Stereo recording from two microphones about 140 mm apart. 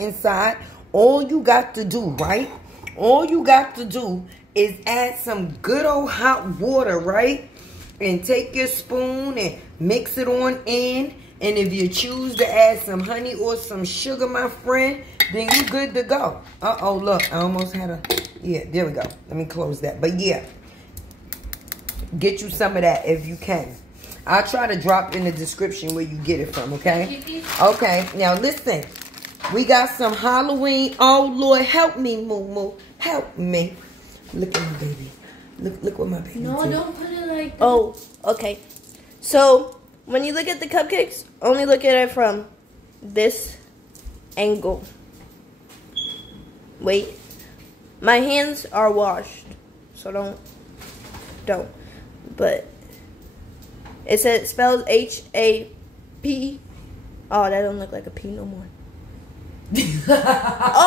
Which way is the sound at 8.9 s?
Centre (ahead or behind).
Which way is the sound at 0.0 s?
20° right (ahead or behind).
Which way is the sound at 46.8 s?
15° left (ahead or behind).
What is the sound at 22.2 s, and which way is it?
A woman's voice, 10° right (ahead or behind).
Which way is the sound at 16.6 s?
10° right (ahead or behind).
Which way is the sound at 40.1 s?
15° left (ahead or behind).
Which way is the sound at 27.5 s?
20° right (ahead or behind).